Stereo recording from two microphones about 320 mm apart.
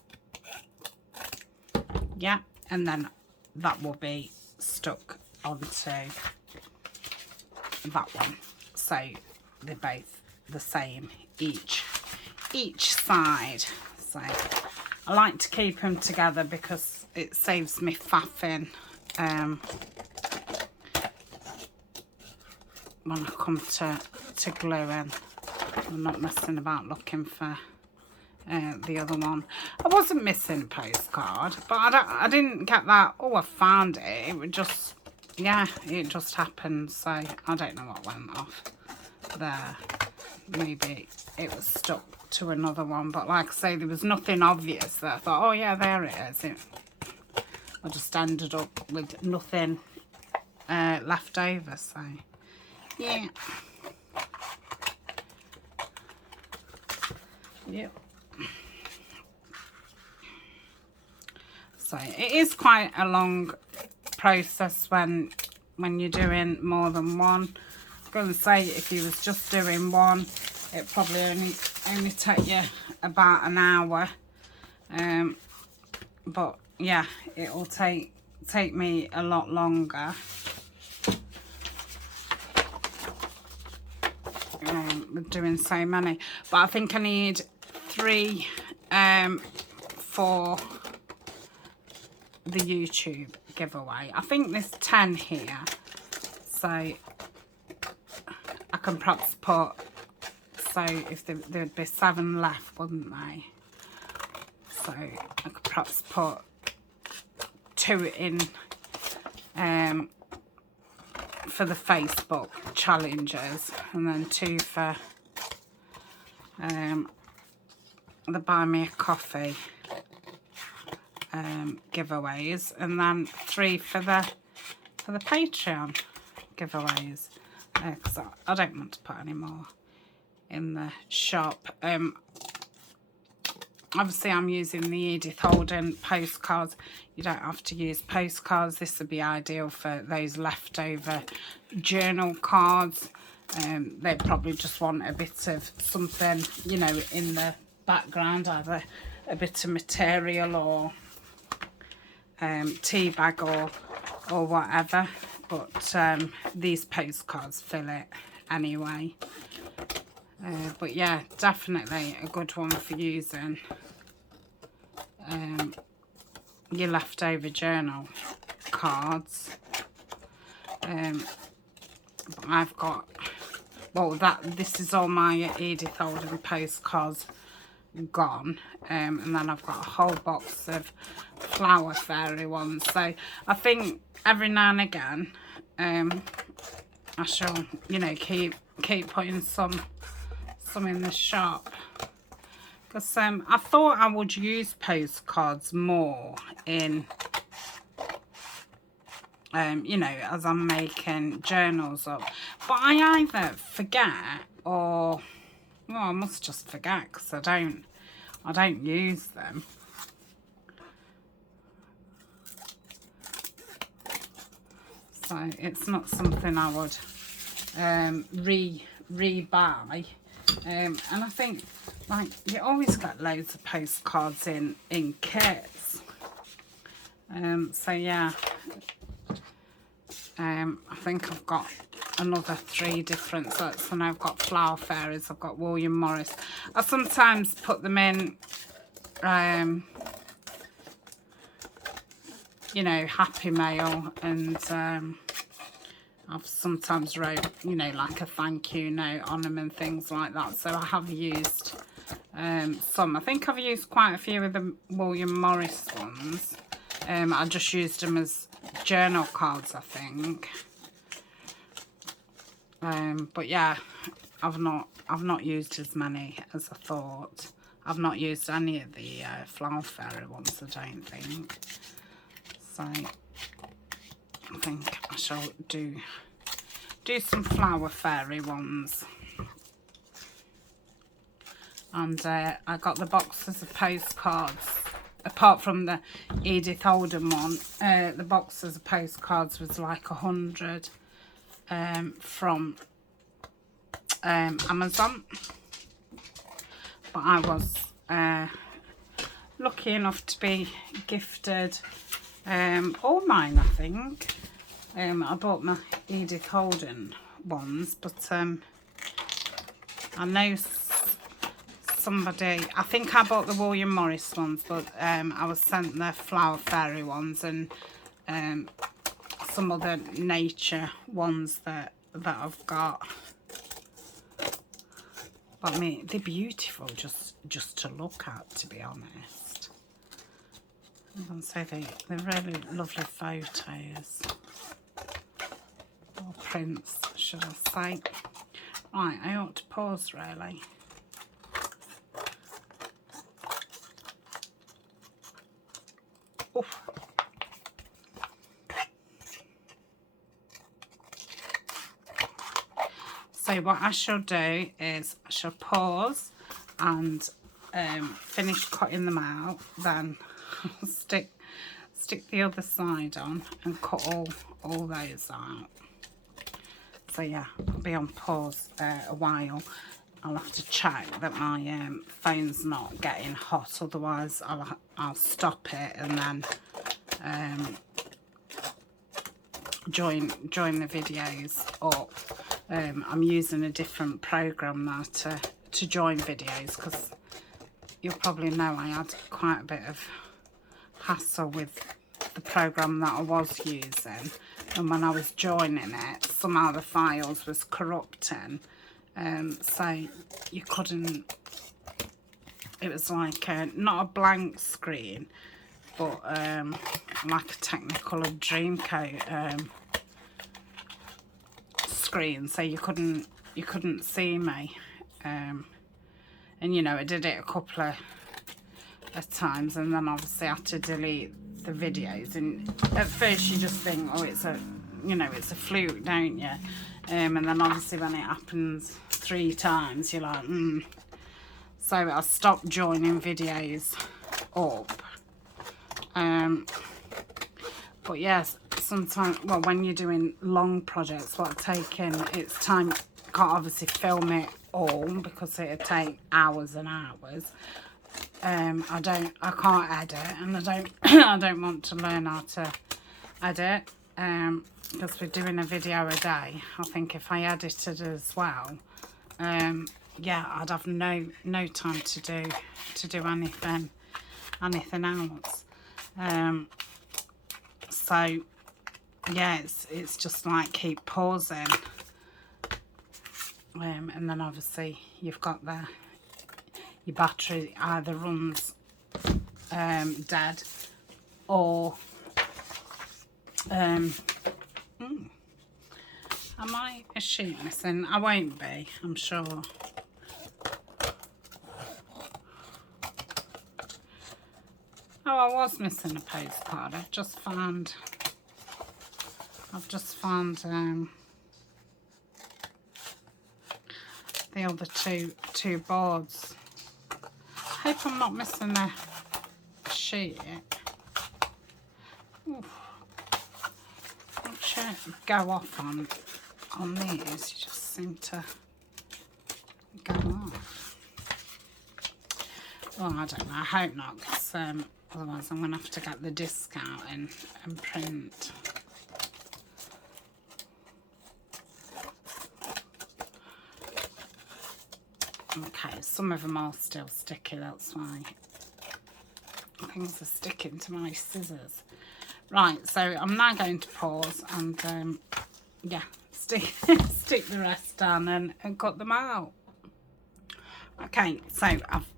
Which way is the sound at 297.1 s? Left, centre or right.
Centre.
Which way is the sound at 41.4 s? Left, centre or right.
Centre.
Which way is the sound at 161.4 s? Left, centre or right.
Centre.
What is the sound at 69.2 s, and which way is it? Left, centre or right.
Speech, centre.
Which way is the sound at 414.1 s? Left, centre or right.
Centre.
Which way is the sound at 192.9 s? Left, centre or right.
Centre.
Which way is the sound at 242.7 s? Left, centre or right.
Centre.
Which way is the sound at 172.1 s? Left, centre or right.
Centre.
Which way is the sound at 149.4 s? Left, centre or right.
Centre.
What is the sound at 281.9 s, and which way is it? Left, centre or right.
Speech, centre.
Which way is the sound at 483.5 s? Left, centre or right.
Centre.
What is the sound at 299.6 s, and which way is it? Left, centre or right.
Speech, centre.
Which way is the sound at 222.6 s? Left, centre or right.
Centre.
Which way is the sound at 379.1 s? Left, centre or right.
Centre.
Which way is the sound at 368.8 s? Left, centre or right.
Centre.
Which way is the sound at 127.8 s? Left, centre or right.
Centre.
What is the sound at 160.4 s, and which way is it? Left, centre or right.
Speech, centre.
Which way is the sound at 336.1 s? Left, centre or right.
Centre.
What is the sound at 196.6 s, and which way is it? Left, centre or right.
Typing, centre.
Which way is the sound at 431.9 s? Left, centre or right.
Centre.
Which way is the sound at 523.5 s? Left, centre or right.
Centre.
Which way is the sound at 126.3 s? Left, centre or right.
Centre.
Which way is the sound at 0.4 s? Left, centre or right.
Centre.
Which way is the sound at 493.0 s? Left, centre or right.
Centre.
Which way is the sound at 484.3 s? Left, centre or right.
Left.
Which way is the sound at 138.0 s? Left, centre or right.
Centre.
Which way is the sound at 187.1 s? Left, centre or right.
Centre.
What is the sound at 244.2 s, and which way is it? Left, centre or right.
Speech, centre.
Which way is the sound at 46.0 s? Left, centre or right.
Centre.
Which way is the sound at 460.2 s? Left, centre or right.
Centre.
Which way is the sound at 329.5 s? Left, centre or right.
Centre.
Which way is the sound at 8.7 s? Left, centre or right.
Centre.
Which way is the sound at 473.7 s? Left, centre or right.
Centre.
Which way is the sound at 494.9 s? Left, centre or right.
Centre.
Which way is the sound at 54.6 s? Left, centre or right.
Centre.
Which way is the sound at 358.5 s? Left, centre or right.
Centre.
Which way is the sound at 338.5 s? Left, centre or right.
Centre.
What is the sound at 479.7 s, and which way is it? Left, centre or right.
Speech, centre.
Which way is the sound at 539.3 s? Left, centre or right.
Centre.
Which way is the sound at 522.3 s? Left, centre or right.
Centre.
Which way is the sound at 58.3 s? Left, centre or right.
Centre.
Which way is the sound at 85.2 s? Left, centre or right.
Centre.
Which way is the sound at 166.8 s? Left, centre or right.
Centre.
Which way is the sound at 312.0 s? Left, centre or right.
Centre.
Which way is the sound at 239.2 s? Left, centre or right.
Centre.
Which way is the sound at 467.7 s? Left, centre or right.
Centre.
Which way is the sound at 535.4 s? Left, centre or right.
Centre.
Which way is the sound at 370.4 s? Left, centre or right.
Centre.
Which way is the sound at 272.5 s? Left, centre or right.
Centre.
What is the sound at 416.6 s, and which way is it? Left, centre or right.
A woman's voice, centre.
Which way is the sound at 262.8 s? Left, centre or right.
Centre.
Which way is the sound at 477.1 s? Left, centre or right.
Centre.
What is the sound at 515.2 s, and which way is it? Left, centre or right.
Speech, centre.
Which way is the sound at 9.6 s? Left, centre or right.
Centre.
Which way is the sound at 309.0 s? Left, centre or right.
Centre.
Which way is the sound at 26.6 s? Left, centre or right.
Centre.